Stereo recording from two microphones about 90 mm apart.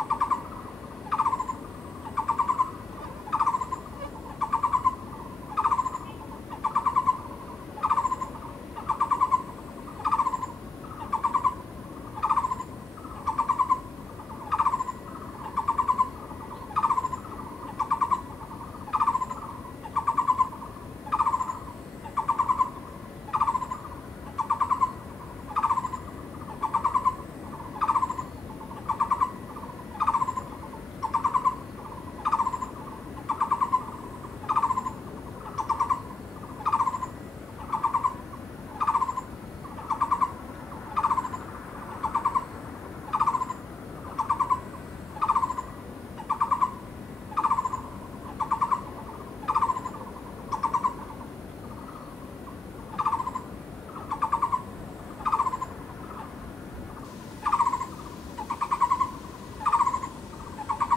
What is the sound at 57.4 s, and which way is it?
Owl, 5° left (ahead or behind).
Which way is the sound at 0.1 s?
Centre (ahead or behind).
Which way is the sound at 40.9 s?
Centre (ahead or behind).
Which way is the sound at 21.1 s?
Centre (ahead or behind).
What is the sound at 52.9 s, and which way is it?
Owl, centre (ahead or behind).